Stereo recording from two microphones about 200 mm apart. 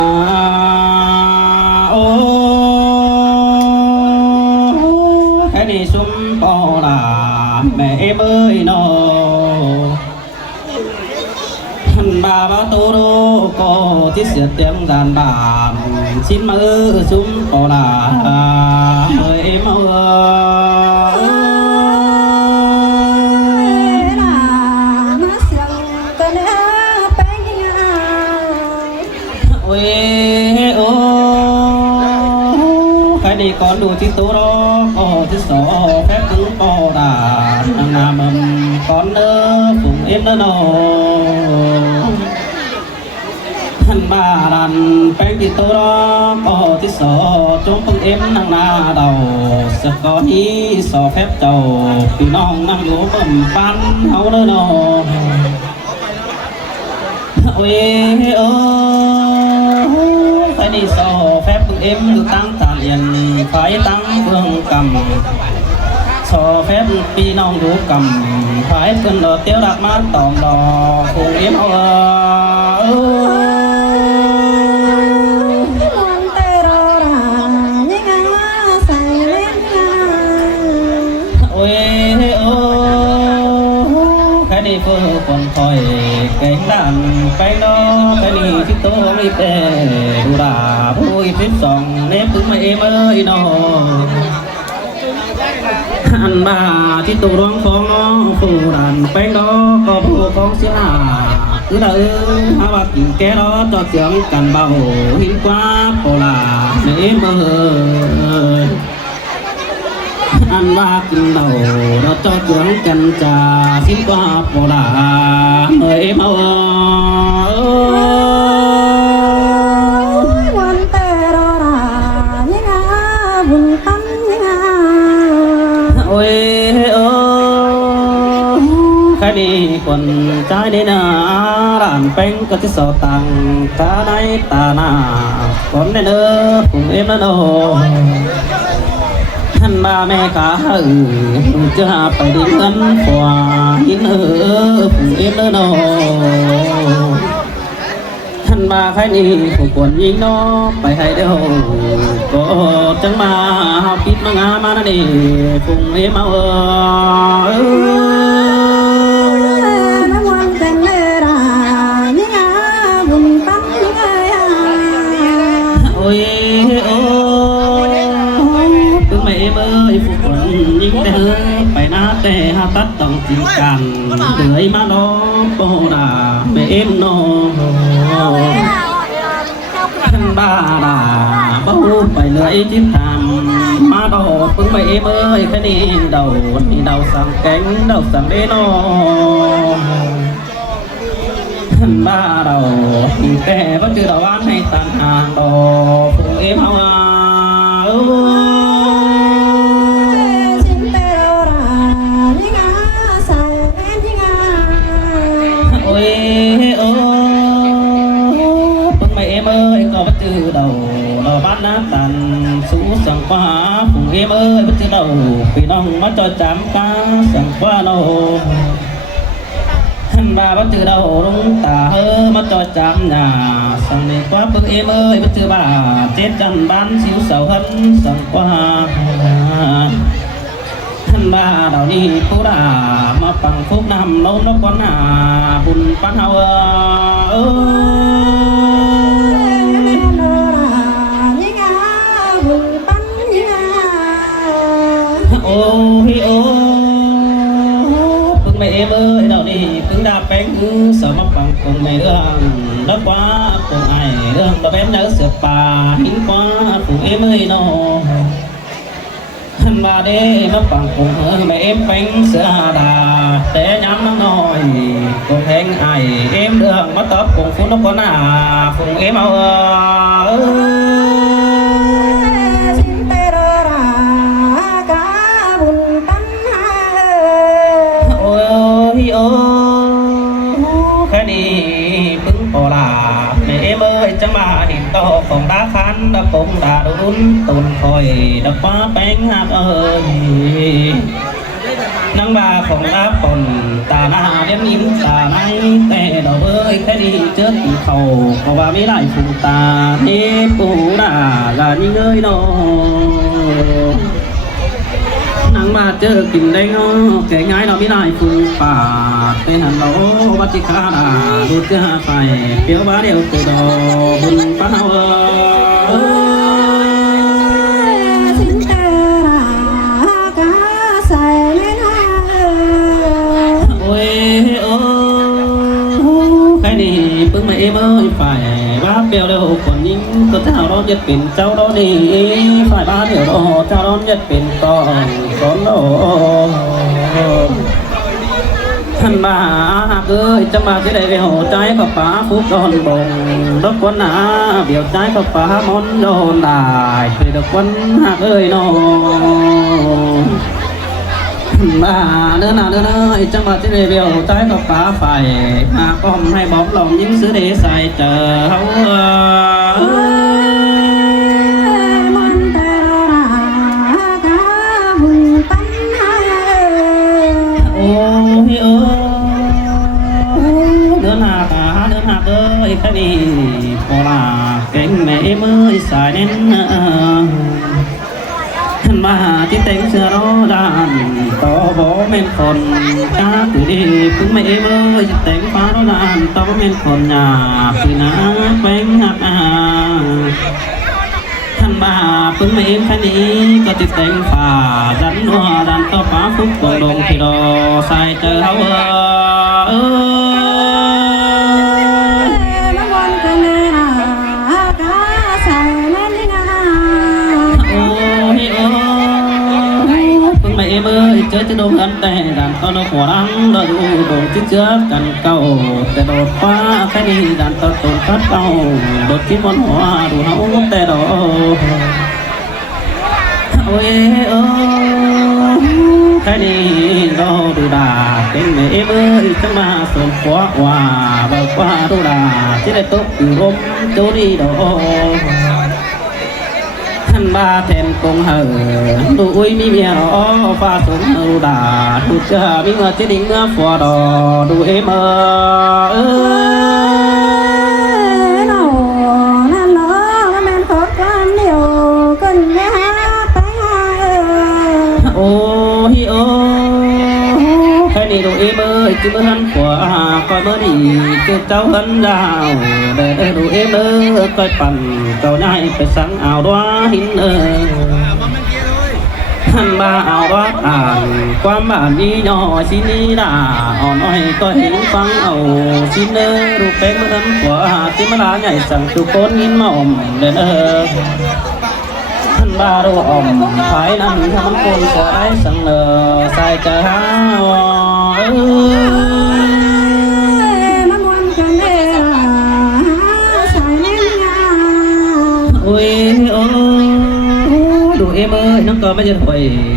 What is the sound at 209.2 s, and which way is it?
Music, 35° left (ahead or behind).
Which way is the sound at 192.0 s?
50° left (ahead or behind).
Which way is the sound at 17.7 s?
40° left (ahead or behind).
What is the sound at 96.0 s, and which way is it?
Music, 65° left (ahead or behind).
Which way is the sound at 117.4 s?
30° left (ahead or behind).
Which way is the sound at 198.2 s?
35° left (ahead or behind).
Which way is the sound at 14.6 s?
35° left (ahead or behind).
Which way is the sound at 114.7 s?
40° left (ahead or behind).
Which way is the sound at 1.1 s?
35° left (ahead or behind).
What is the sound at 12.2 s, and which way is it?
Music, 35° left (ahead or behind).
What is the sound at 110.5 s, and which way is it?
A man's voice, 40° left (ahead or behind).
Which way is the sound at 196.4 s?
50° left (ahead or behind).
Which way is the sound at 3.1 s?
35° left (ahead or behind).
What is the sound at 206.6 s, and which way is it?
Music, 35° left (ahead or behind).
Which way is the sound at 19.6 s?
40° left (ahead or behind).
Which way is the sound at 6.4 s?
40° left (ahead or behind).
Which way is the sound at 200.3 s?
35° left (ahead or behind).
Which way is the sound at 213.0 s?
35° left (ahead or behind).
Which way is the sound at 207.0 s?
55° left (ahead or behind).